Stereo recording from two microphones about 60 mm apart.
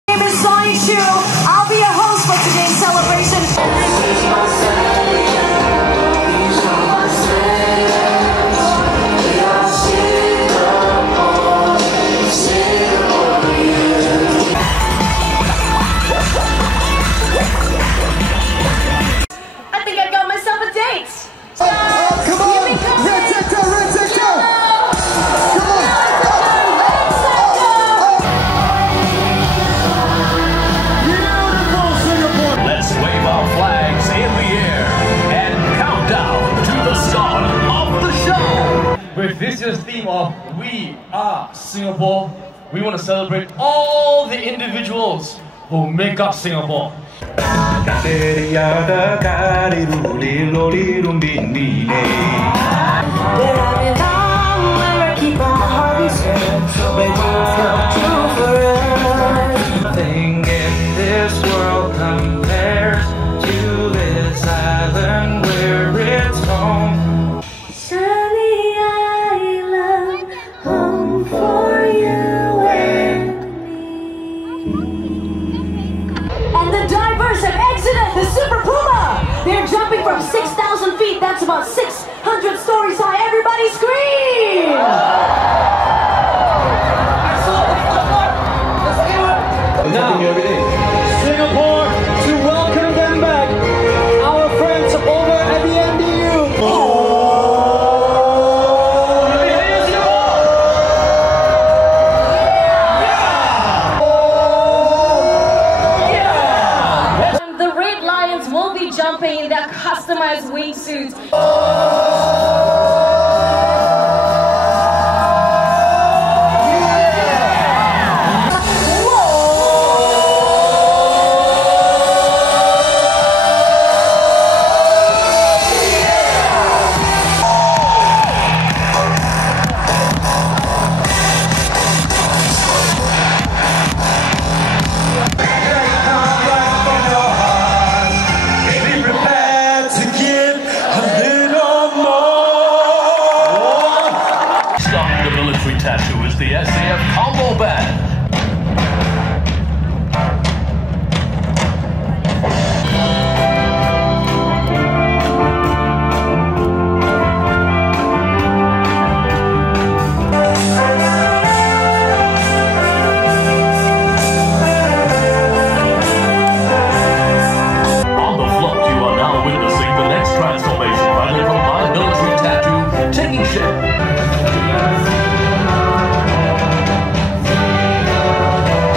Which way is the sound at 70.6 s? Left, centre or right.
Left.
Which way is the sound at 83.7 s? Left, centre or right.
Left.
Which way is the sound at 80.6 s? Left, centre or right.
Left.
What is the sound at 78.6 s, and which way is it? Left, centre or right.
Music, left.